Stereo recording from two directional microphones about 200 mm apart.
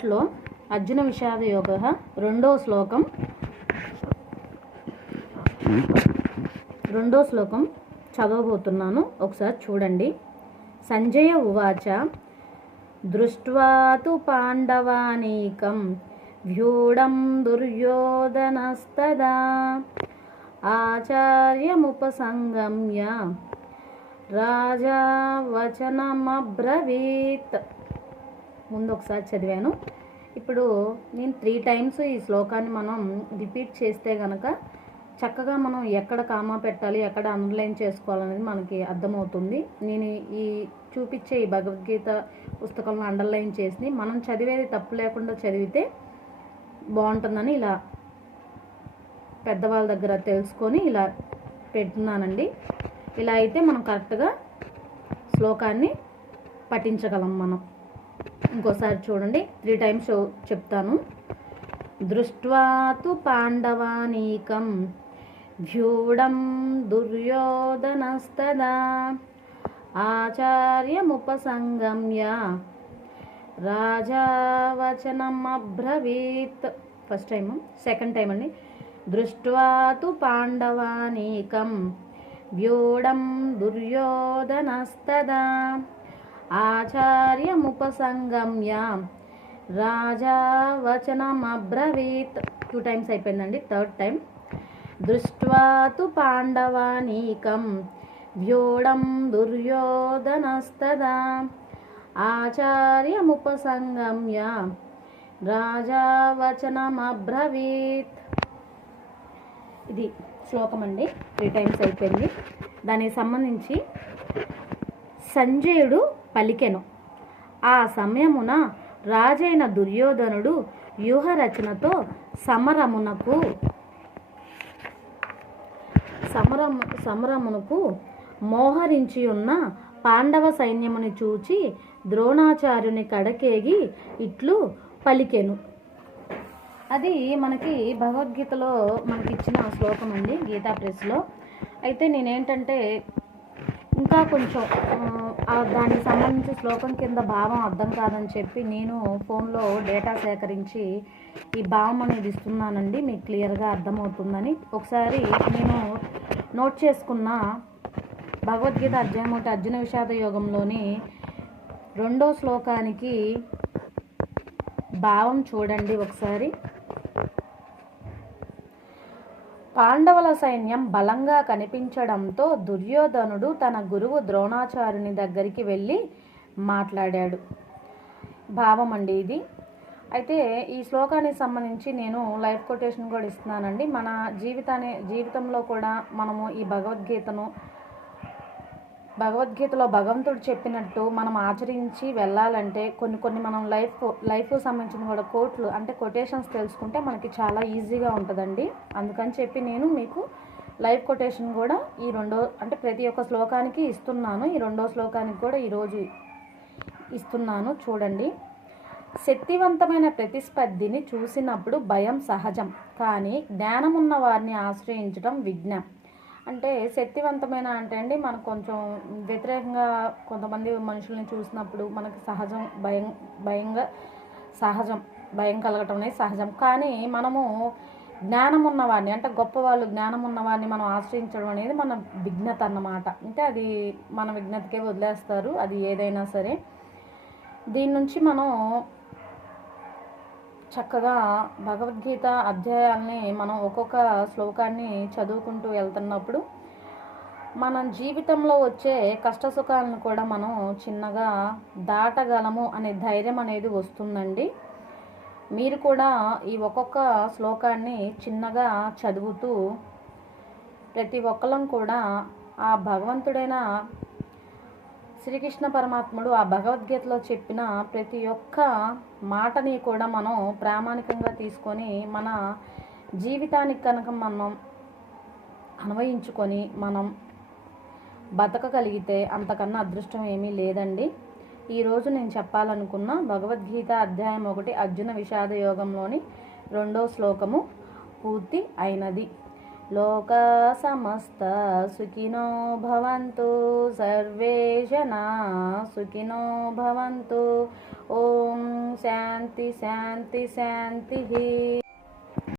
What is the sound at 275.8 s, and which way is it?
A woman's voice, 20° right (ahead or behind).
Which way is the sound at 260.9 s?
20° right (ahead or behind).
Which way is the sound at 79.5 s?
15° right (ahead or behind).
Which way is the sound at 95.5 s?
20° right (ahead or behind).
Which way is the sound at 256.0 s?
20° right (ahead or behind).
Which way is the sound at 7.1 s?
25° right (ahead or behind).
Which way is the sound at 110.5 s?
30° right (ahead or behind).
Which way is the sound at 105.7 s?
25° right (ahead or behind).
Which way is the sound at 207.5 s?
20° right (ahead or behind).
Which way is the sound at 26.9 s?
60° right (ahead or behind).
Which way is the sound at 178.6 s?
15° right (ahead or behind).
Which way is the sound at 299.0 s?
20° right (ahead or behind).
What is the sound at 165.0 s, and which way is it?
A woman's voice, 15° right (ahead or behind).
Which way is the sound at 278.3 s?
20° right (ahead or behind).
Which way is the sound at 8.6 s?
25° right (ahead or behind).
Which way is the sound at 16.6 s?
20° right (ahead or behind).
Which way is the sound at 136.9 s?
20° right (ahead or behind).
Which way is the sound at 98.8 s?
20° right (ahead or behind).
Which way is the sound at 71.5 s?
25° right (ahead or behind).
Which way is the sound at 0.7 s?
20° right (ahead or behind).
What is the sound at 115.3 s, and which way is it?
A woman's voice, 20° right (ahead or behind).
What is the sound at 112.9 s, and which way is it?
A woman's voice, 15° right (ahead or behind).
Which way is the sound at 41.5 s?
15° right (ahead or behind).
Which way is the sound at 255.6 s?
20° right (ahead or behind).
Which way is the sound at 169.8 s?
15° right (ahead or behind).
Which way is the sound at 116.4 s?
25° right (ahead or behind).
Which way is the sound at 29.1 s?
25° right (ahead or behind).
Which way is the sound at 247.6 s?
15° right (ahead or behind).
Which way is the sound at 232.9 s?
20° right (ahead or behind).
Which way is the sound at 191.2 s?
15° right (ahead or behind).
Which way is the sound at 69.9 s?
10° right (ahead or behind).